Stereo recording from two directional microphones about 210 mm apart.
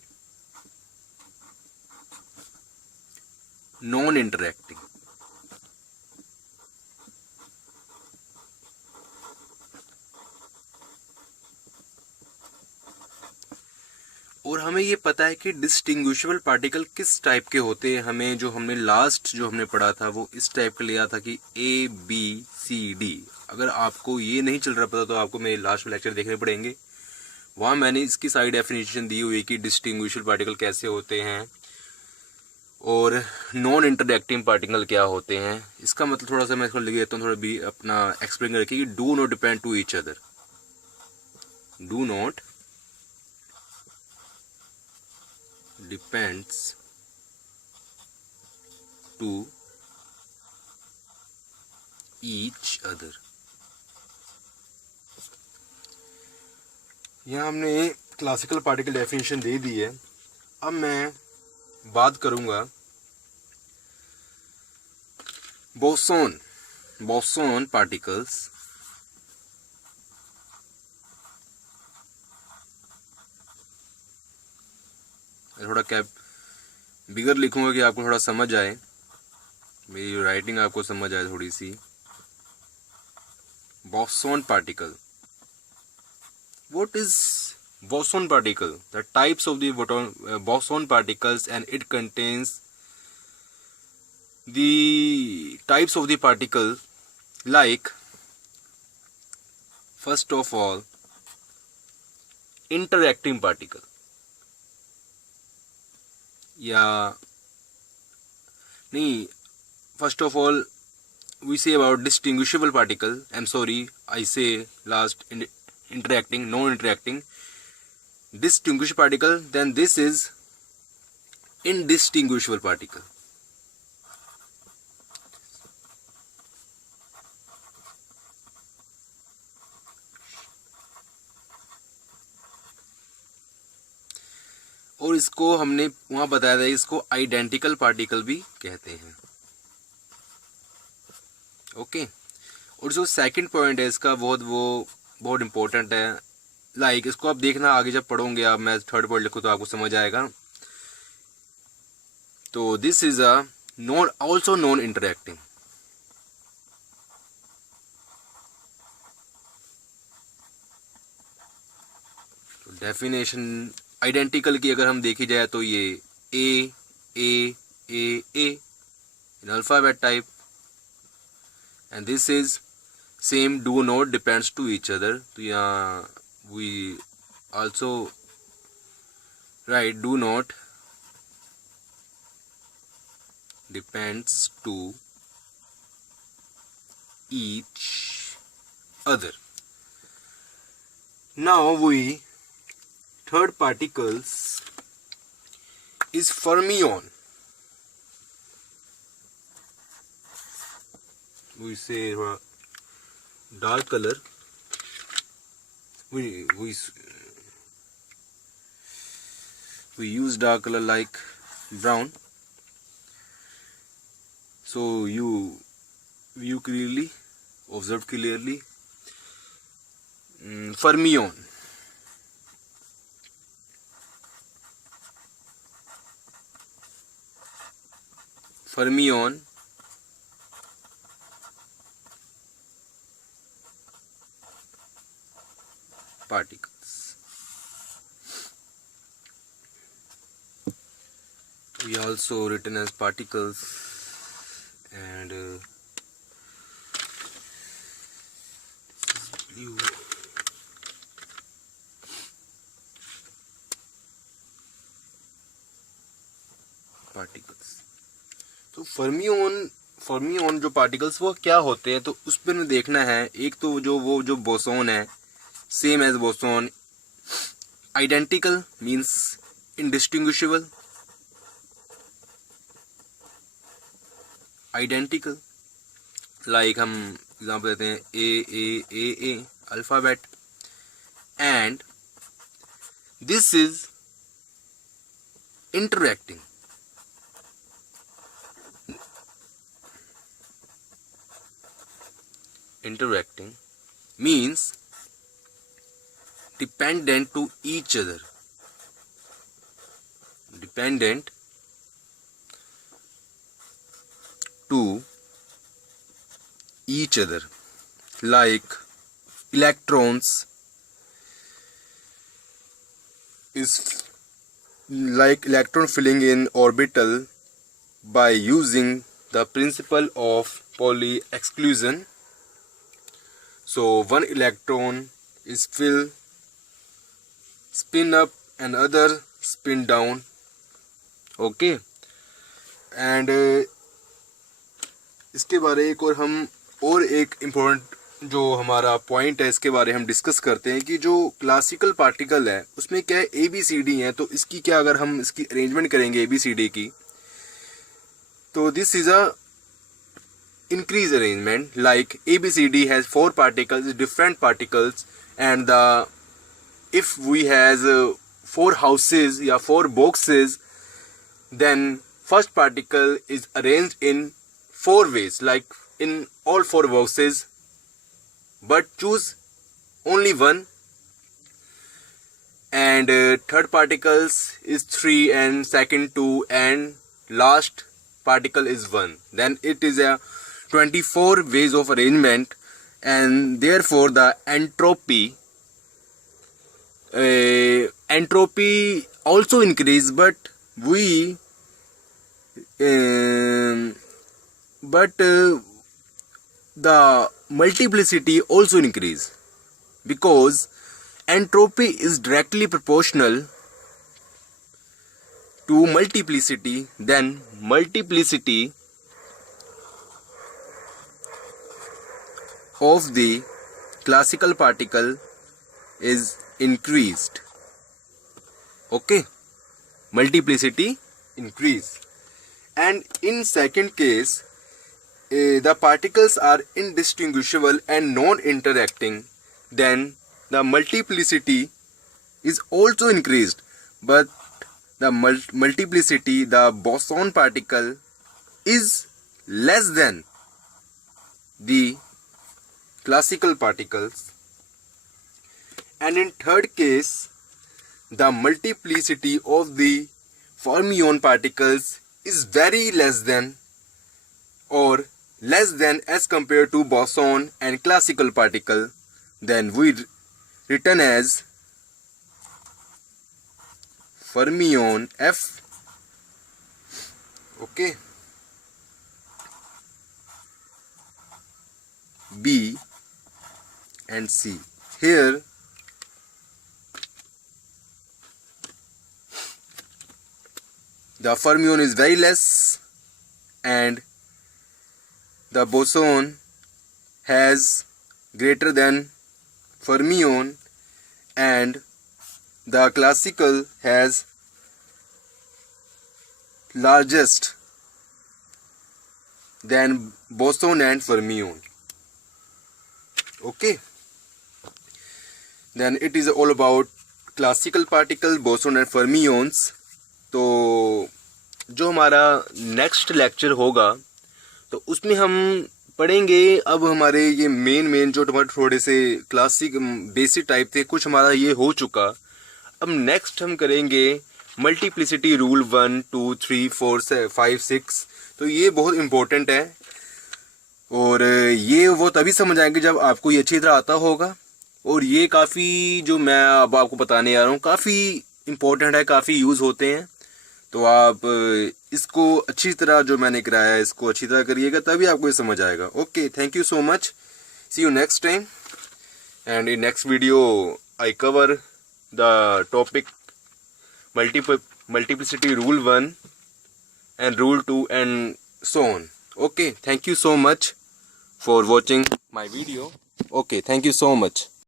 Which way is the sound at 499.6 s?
45° left (ahead or behind).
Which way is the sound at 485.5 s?
45° left (ahead or behind).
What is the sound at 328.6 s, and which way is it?
Speech, 45° left (ahead or behind).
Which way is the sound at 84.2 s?
50° left (ahead or behind).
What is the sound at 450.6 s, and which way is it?
Speech, 55° left (ahead or behind).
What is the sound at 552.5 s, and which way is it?
Speech, 20° left (ahead or behind).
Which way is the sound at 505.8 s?
45° left (ahead or behind).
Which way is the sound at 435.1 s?
50° left (ahead or behind).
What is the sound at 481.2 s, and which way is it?
Speech, 45° left (ahead or behind).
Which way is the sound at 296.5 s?
45° left (ahead or behind).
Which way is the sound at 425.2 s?
45° left (ahead or behind).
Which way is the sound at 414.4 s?
50° left (ahead or behind).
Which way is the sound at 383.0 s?
60° left (ahead or behind).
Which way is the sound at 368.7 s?
45° left (ahead or behind).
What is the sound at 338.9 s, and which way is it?
Speech, 40° left (ahead or behind).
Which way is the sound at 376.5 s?
45° left (ahead or behind).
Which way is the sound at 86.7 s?
50° left (ahead or behind).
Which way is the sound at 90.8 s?
35° left (ahead or behind).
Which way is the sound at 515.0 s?
35° left (ahead or behind).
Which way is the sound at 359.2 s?
45° left (ahead or behind).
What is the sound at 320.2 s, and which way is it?
Speech, 25° left (ahead or behind).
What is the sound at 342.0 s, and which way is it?
Speech, 45° left (ahead or behind).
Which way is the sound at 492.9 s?
45° left (ahead or behind).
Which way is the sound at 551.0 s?
40° left (ahead or behind).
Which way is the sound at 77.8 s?
50° left (ahead or behind).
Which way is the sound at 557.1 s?
25° left (ahead or behind).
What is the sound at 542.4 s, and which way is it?
Speech, 55° left (ahead or behind).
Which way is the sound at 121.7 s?
50° left (ahead or behind).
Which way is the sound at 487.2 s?
50° left (ahead or behind).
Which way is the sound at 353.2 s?
45° left (ahead or behind).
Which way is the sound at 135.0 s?
40° left (ahead or behind).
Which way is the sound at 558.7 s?
45° left (ahead or behind).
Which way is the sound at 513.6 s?
10° left (ahead or behind).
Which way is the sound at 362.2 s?
45° left (ahead or behind).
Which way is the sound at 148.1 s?
45° left (ahead or behind).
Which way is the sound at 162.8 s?
45° left (ahead or behind).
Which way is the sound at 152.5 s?
40° left (ahead or behind).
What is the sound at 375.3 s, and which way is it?
Speech, 45° left (ahead or behind).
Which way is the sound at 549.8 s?
40° left (ahead or behind).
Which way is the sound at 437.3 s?
45° left (ahead or behind).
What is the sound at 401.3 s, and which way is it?
Speech, 45° left (ahead or behind).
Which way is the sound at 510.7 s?
35° left (ahead or behind).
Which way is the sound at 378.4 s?
45° left (ahead or behind).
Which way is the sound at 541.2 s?
65° left (ahead or behind).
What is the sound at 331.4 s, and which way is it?
Speech, 25° left (ahead or behind).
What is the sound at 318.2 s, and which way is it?
Speech, 50° left (ahead or behind).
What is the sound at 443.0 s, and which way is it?
Speech, 45° left (ahead or behind).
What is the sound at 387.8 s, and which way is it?
Speech, 40° left (ahead or behind).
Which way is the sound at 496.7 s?
45° left (ahead or behind).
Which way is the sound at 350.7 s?
40° left (ahead or behind).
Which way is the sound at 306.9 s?
45° left (ahead or behind).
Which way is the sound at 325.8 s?
45° left (ahead or behind).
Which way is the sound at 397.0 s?
50° left (ahead or behind).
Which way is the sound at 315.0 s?
50° left (ahead or behind).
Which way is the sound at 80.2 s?
50° left (ahead or behind).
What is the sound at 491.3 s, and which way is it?
Speech, 45° left (ahead or behind).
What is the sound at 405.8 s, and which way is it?
Speech, 45° left (ahead or behind).